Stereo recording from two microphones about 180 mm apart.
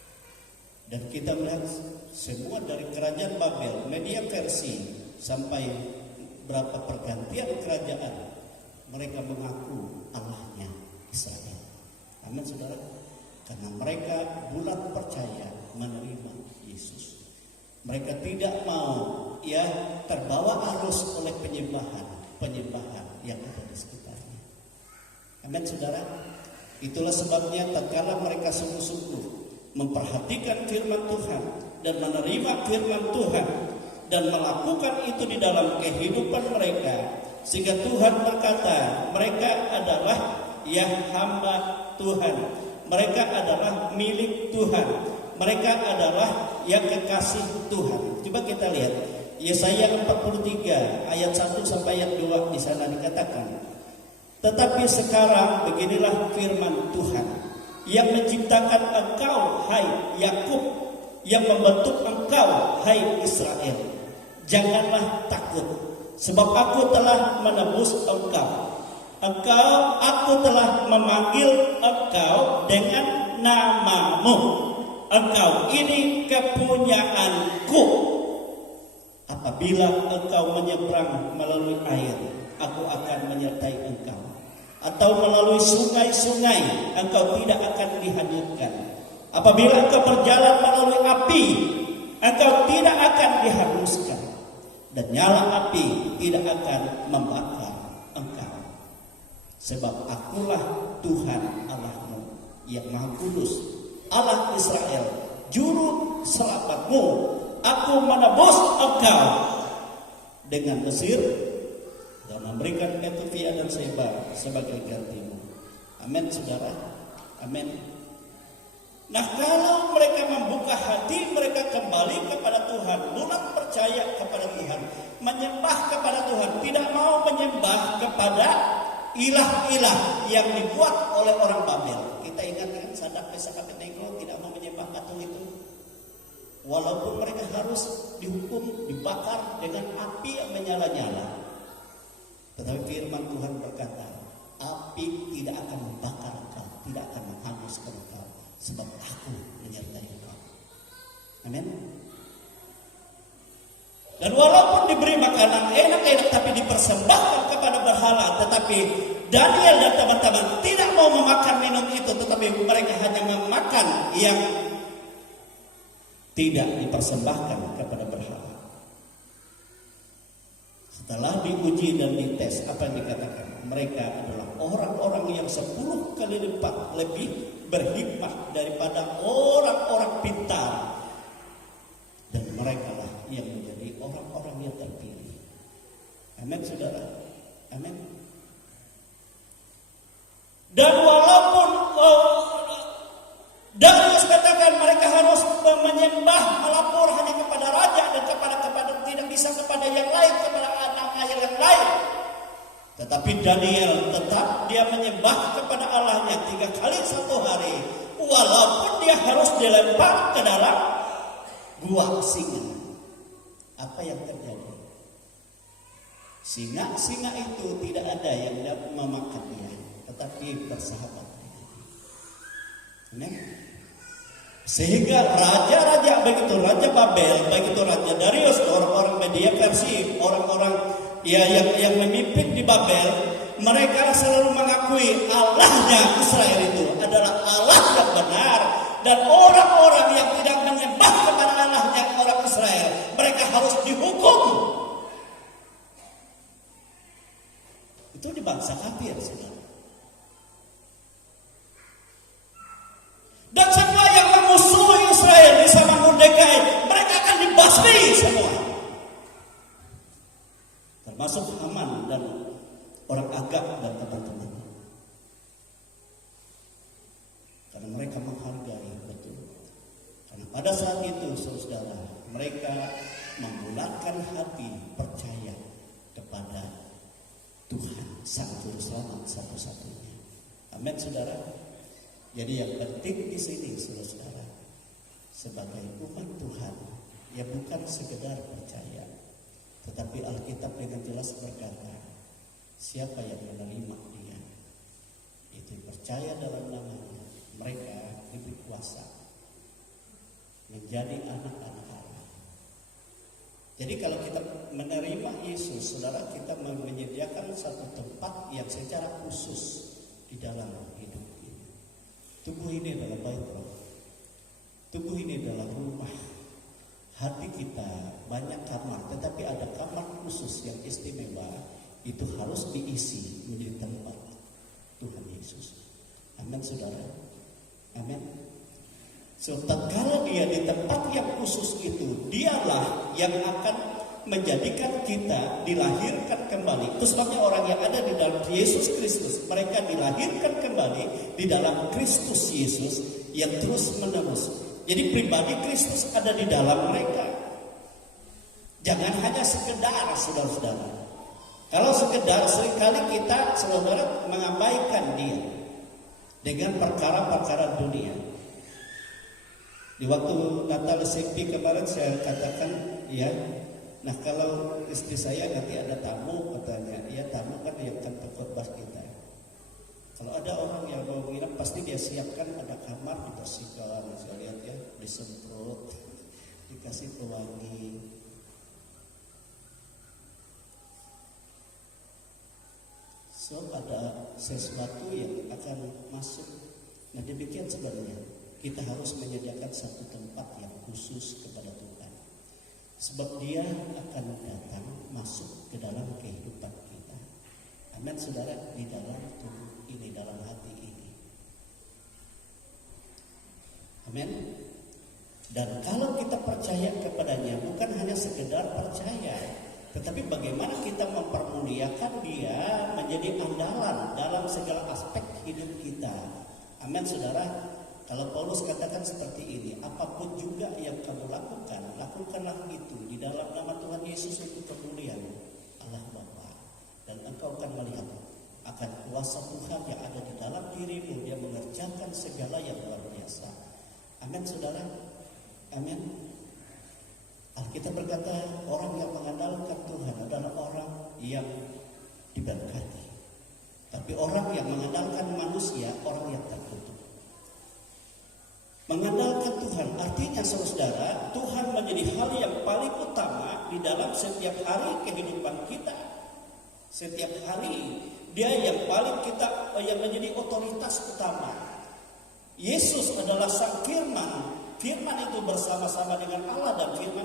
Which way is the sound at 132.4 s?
40° left (ahead or behind).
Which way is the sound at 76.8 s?
40° left (ahead or behind).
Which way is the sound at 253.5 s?
40° left (ahead or behind).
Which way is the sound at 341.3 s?
40° left (ahead or behind).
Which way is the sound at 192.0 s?
40° left (ahead or behind).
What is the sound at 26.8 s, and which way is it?
A man's voice, 40° left (ahead or behind).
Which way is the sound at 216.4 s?
40° left (ahead or behind).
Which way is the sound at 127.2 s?
40° left (ahead or behind).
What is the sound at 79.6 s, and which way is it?
A man's voice, 40° left (ahead or behind).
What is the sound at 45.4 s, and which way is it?
A man's voice, 40° left (ahead or behind).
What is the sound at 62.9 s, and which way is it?
A man's voice, 40° left (ahead or behind).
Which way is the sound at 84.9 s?
40° left (ahead or behind).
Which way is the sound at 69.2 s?
40° left (ahead or behind).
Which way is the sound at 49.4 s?
40° left (ahead or behind).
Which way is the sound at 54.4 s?
40° left (ahead or behind).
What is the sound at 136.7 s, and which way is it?
A man's voice, 40° left (ahead or behind).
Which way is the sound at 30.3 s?
40° left (ahead or behind).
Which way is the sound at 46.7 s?
45° left (ahead or behind).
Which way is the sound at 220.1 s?
40° left (ahead or behind).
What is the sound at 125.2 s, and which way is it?
A man's voice, 40° left (ahead or behind).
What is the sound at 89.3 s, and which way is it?
A man's voice, 40° left (ahead or behind).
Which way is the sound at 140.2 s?
40° left (ahead or behind).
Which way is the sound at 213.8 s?
40° left (ahead or behind).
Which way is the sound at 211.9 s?
40° left (ahead or behind).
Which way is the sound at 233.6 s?
40° left (ahead or behind).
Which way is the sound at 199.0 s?
40° left (ahead or behind).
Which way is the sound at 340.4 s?
45° left (ahead or behind).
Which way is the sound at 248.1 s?
40° left (ahead or behind).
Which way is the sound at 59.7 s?
40° left (ahead or behind).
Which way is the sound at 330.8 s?
40° left (ahead or behind).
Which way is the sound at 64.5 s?
40° left (ahead or behind).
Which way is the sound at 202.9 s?
40° left (ahead or behind).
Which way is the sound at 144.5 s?
40° left (ahead or behind).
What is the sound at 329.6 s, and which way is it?
Music, 40° left (ahead or behind).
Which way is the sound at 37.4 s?
40° left (ahead or behind).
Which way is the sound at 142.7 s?
40° left (ahead or behind).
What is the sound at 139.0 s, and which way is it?
A man's voice, 40° left (ahead or behind).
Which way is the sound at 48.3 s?
40° left (ahead or behind).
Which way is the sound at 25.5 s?
40° left (ahead or behind).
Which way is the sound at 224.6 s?
40° left (ahead or behind).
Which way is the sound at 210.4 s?
40° left (ahead or behind).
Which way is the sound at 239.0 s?
40° left (ahead or behind).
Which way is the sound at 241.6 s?
40° left (ahead or behind).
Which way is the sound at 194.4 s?
40° left (ahead or behind).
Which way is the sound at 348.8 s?
40° left (ahead or behind).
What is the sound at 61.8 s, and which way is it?
Music, 40° left (ahead or behind).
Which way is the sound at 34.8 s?
40° left (ahead or behind).